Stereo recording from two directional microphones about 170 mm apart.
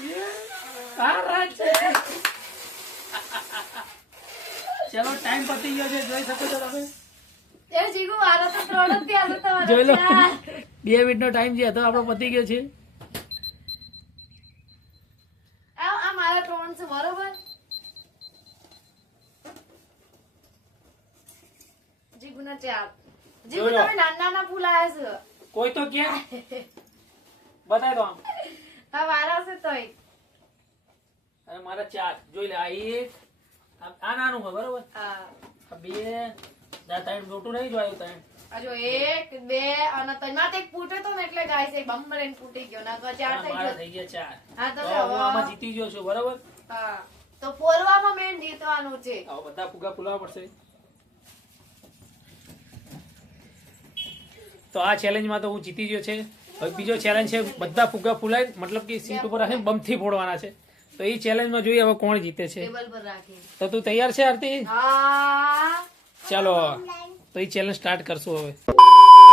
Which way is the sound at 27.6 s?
20° left (ahead or behind).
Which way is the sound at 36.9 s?
5° left (ahead or behind).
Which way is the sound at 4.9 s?
5° left (ahead or behind).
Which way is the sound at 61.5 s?
50° left (ahead or behind).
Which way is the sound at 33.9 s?
Centre (ahead or behind).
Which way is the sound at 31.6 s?
5° right (ahead or behind).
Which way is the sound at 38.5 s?
15° right (ahead or behind).